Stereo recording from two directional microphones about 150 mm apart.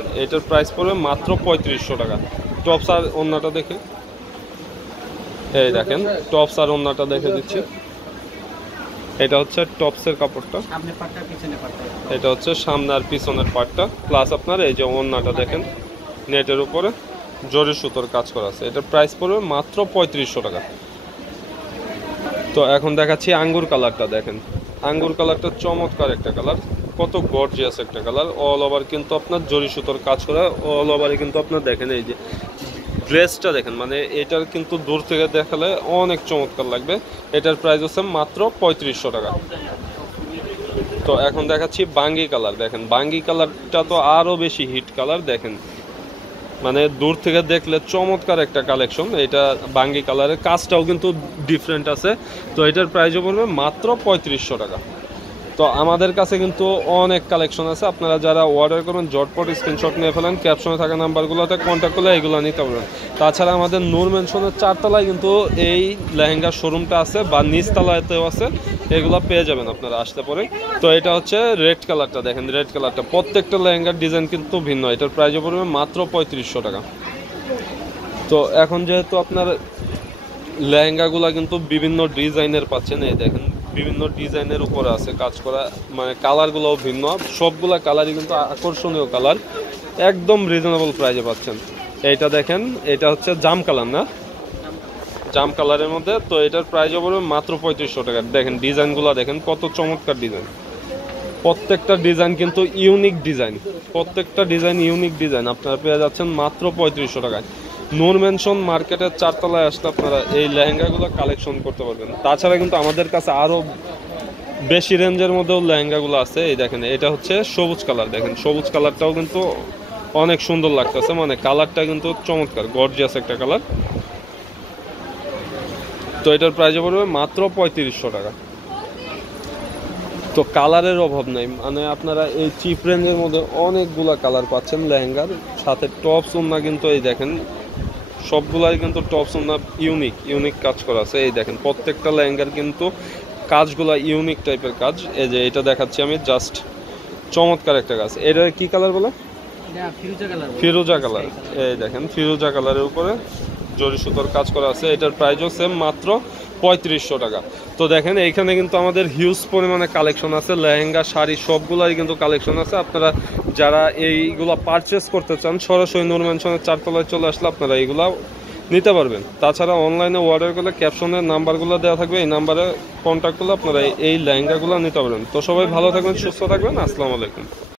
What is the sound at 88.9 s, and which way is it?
Speech, 10° right (ahead or behind).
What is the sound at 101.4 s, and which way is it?
Speech, 10° left (ahead or behind).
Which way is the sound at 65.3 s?
5° left (ahead or behind).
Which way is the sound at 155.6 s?
Centre (ahead or behind).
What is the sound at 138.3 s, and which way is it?
Speech, centre (ahead or behind).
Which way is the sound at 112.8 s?
15° right (ahead or behind).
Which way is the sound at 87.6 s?
5° right (ahead or behind).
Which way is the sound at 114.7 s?
Centre (ahead or behind).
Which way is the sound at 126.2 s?
Centre (ahead or behind).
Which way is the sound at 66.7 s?
10° left (ahead or behind).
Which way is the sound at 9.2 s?
10° left (ahead or behind).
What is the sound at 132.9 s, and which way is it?
Speech, 20° left (ahead or behind).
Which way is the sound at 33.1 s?
Centre (ahead or behind).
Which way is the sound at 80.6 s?
Centre (ahead or behind).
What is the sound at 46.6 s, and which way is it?
Speech, centre (ahead or behind).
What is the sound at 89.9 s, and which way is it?
Speech, 10° left (ahead or behind).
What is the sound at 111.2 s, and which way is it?
A man's voice, 5° left (ahead or behind).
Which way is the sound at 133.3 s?
25° left (ahead or behind).